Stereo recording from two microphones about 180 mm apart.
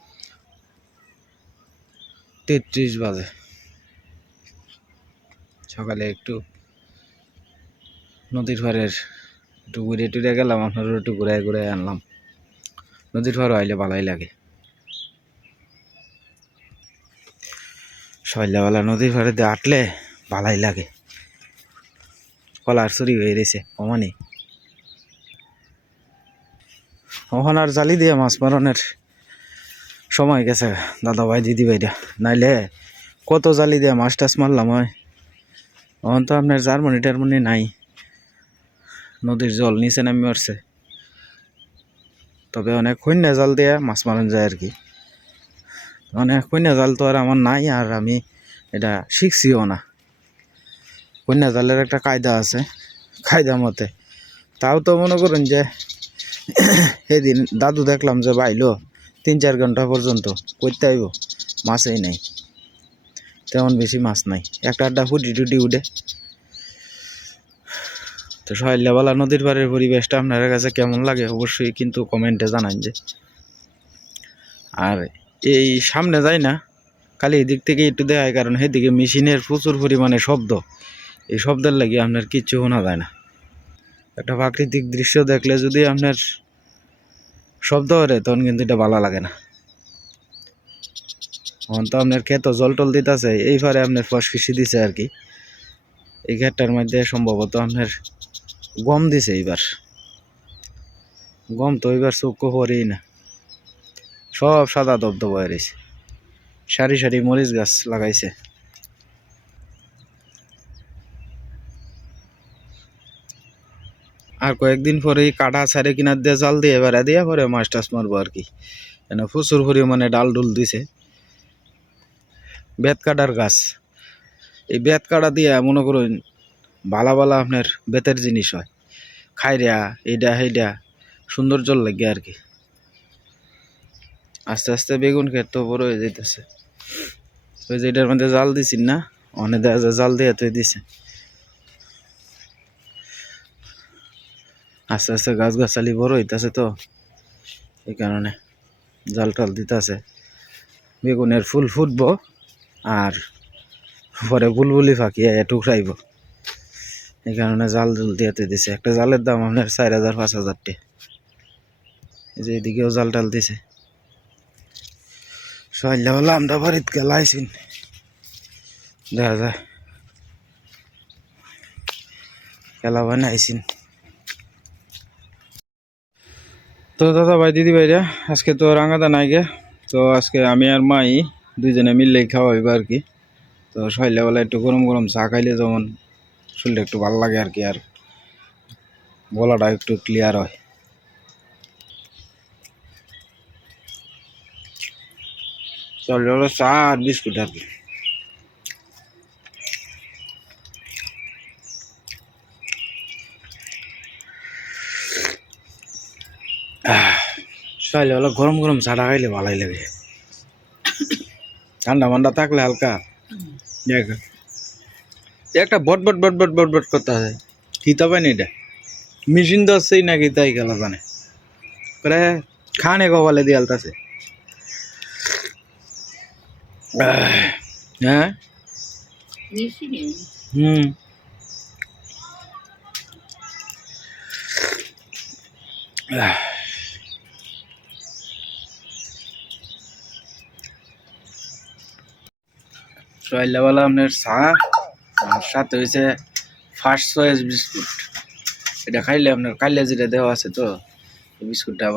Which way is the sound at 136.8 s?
10° right (ahead or behind).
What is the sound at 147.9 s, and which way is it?
Speech, 10° right (ahead or behind).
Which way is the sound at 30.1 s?
15° right (ahead or behind).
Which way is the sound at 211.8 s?
10° right (ahead or behind).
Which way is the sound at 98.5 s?
5° right (ahead or behind).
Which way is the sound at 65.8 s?
25° right (ahead or behind).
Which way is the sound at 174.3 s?
5° left (ahead or behind).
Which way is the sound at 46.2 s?
15° right (ahead or behind).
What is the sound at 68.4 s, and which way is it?
Speech, 10° right (ahead or behind).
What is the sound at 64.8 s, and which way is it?
Speech, 10° right (ahead or behind).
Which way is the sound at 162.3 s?
10° right (ahead or behind).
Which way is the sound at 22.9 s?
10° right (ahead or behind).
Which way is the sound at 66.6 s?
20° right (ahead or behind).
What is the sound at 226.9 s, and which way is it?
Speech, 10° right (ahead or behind).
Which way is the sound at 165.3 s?
20° right (ahead or behind).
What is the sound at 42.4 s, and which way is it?
Speech, 15° right (ahead or behind).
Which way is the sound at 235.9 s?
10° right (ahead or behind).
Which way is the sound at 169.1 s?
10° right (ahead or behind).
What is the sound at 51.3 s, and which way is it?
Speech, 20° right (ahead or behind).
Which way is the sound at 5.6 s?
10° right (ahead or behind).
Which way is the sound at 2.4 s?
10° right (ahead or behind).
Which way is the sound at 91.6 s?
20° right (ahead or behind).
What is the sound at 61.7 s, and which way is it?
Speech, 15° right (ahead or behind).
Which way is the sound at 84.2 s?
10° right (ahead or behind).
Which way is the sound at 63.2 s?
20° right (ahead or behind).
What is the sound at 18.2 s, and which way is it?
Speech, 10° right (ahead or behind).